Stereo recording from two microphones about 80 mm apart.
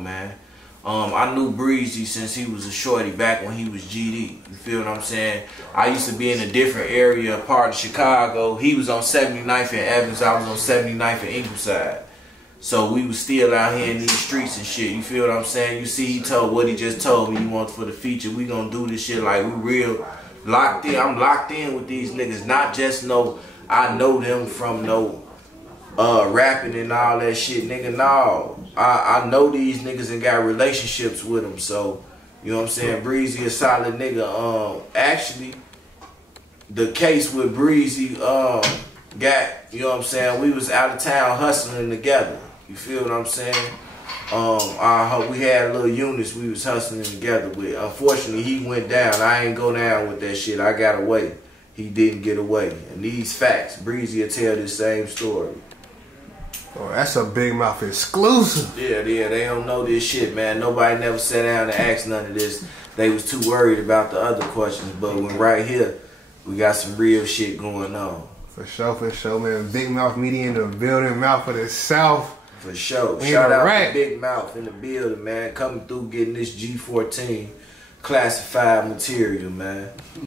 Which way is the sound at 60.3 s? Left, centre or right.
Centre.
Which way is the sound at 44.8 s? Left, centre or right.
Centre.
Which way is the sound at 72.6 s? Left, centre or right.
Centre.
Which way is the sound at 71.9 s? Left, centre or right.
Centre.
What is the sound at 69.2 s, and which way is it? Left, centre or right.
Speech, right.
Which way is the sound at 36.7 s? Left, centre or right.
Centre.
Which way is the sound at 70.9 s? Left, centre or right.
Right.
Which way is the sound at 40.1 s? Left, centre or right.
Centre.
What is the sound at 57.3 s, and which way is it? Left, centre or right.
Speech, right.